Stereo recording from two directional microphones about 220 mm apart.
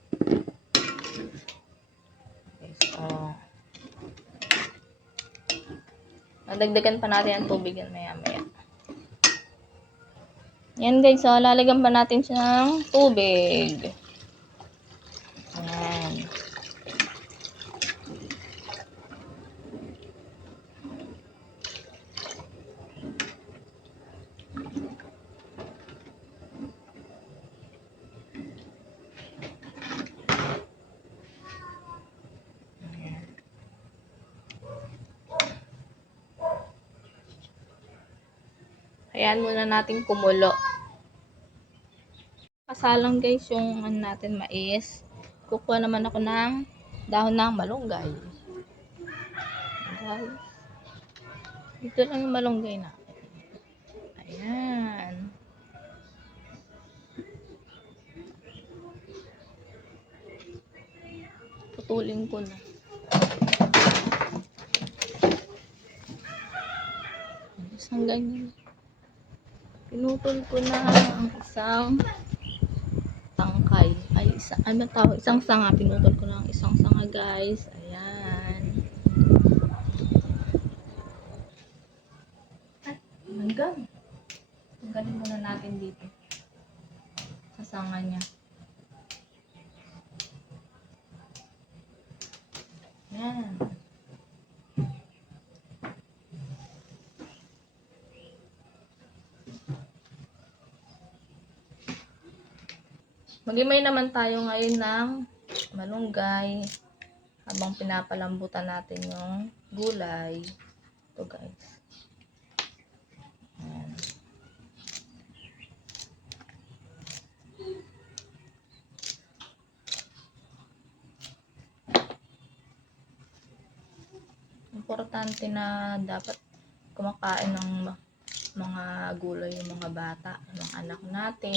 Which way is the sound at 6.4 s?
10° left (ahead or behind).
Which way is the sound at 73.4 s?
20° right (ahead or behind).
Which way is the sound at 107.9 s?
10° right (ahead or behind).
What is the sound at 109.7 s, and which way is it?
Speech, 15° right (ahead or behind).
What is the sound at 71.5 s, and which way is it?
Speech, 15° right (ahead or behind).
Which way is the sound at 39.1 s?
10° left (ahead or behind).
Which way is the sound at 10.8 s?
Centre (ahead or behind).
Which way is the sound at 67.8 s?
20° right (ahead or behind).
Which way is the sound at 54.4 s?
35° right (ahead or behind).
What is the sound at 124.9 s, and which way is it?
Speech, 15° right (ahead or behind).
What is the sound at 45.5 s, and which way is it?
A woman's voice, centre (ahead or behind).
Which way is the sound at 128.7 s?
10° right (ahead or behind).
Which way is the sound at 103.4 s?
15° right (ahead or behind).